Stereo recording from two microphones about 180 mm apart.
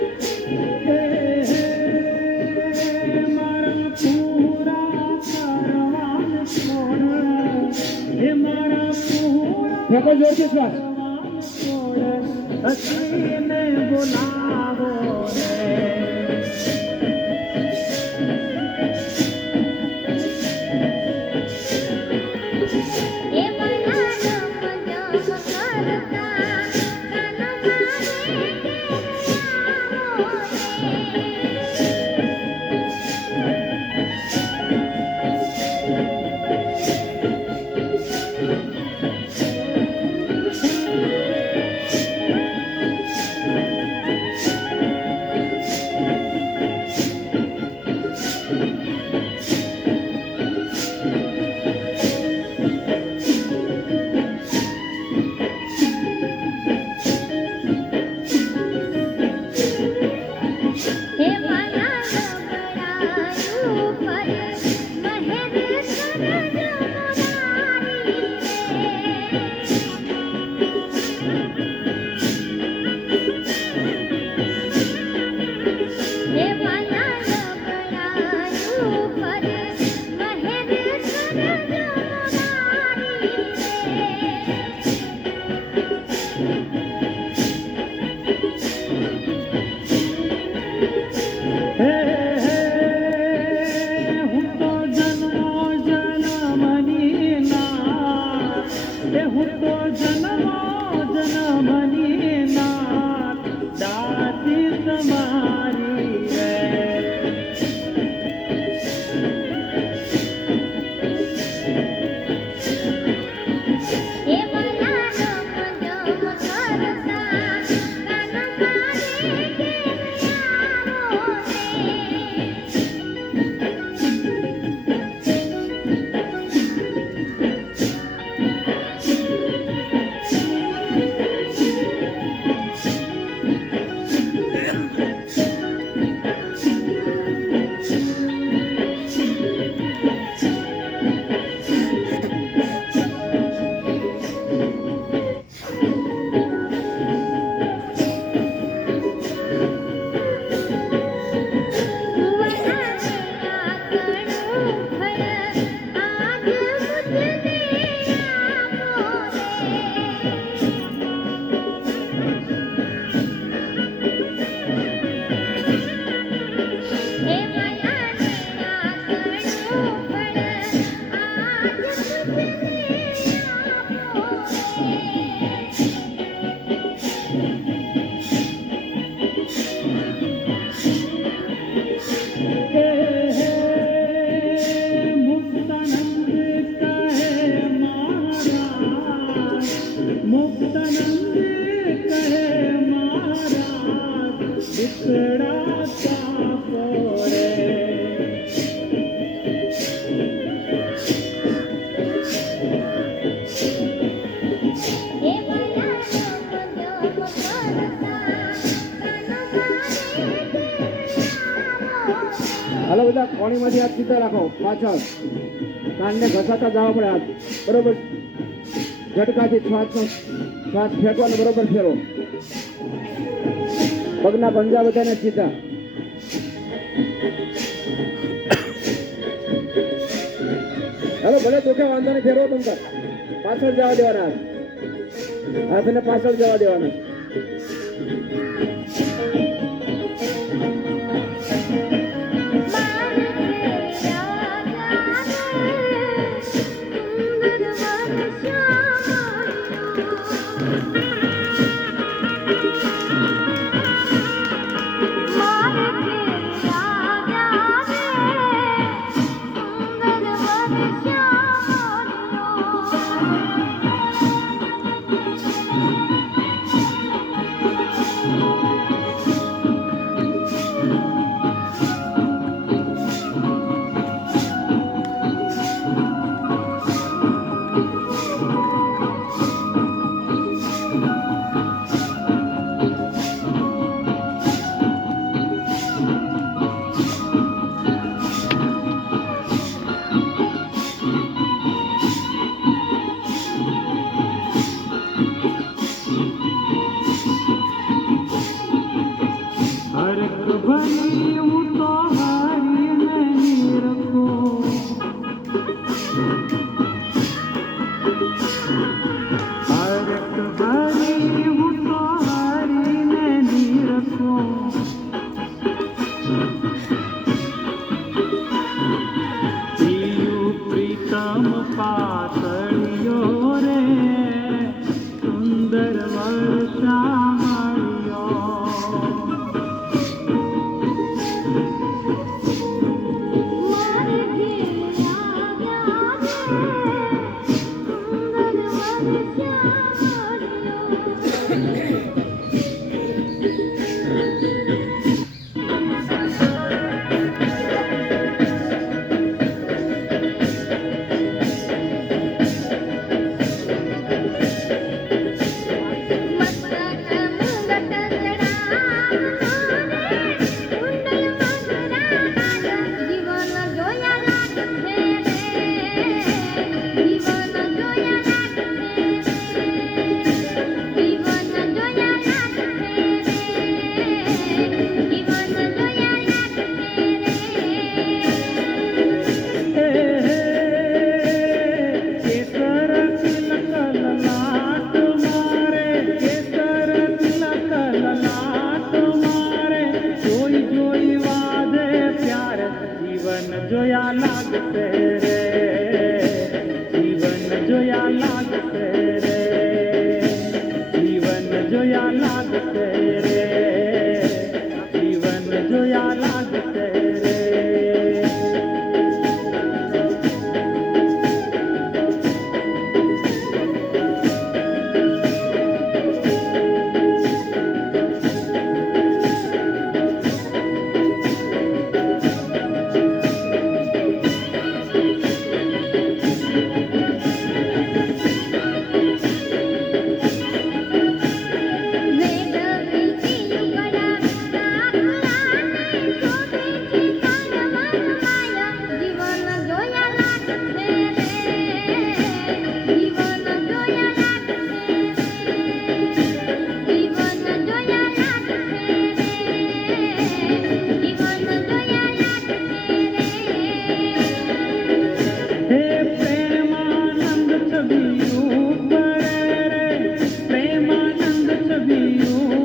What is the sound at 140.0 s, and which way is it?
Music, centre (ahead or behind).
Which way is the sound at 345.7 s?
20° right (ahead or behind).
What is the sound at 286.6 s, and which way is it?
Music, 25° left (ahead or behind).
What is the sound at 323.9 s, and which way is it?
Music, centre (ahead or behind).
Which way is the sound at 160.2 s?
15° left (ahead or behind).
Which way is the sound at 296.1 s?
30° left (ahead or behind).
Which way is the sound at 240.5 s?
20° right (ahead or behind).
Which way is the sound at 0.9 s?
45° left (ahead or behind).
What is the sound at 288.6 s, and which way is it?
Music, 25° left (ahead or behind).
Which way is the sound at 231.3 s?
70° right (ahead or behind).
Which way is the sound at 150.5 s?
Centre (ahead or behind).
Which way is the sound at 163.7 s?
15° left (ahead or behind).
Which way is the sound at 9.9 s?
40° left (ahead or behind).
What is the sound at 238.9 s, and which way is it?
Music, 35° right (ahead or behind).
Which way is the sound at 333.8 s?
40° right (ahead or behind).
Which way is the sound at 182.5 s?
40° left (ahead or behind).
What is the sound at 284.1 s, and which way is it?
Music, 30° left (ahead or behind).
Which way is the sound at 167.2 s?
5° left (ahead or behind).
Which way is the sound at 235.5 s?
70° right (ahead or behind).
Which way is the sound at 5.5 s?
50° left (ahead or behind).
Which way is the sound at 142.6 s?
Centre (ahead or behind).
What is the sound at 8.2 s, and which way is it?
Music, 45° left (ahead or behind).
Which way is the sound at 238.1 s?
80° right.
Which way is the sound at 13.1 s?
20° left (ahead or behind).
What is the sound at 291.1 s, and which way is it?
Music, 30° left (ahead or behind).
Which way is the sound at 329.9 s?
Centre (ahead or behind).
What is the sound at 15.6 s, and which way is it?
Music, centre (ahead or behind).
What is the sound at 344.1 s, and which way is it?
Music, 90° right.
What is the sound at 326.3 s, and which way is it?
Music, centre (ahead or behind).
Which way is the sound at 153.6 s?
5° right (ahead or behind).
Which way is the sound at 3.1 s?
45° left (ahead or behind).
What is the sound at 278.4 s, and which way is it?
Music, 15° left (ahead or behind).